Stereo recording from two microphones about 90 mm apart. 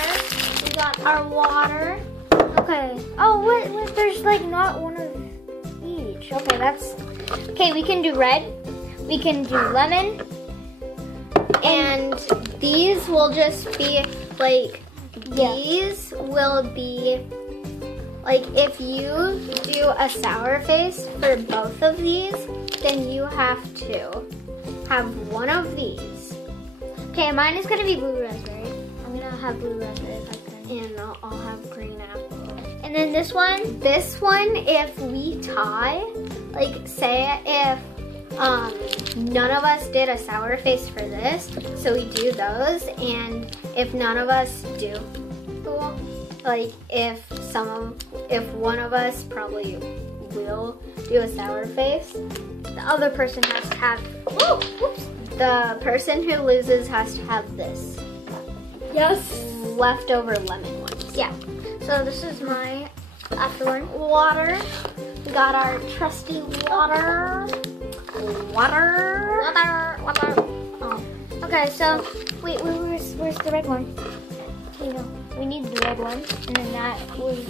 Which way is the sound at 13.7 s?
15° right (ahead or behind).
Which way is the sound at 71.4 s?
20° left (ahead or behind).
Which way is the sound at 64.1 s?
30° right (ahead or behind).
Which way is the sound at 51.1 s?
25° right (ahead or behind).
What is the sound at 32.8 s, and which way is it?
A child's voice, 15° left (ahead or behind).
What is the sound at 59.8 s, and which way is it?
Speech, 30° right (ahead or behind).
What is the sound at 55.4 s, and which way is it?
A woman's voice, 25° right (ahead or behind).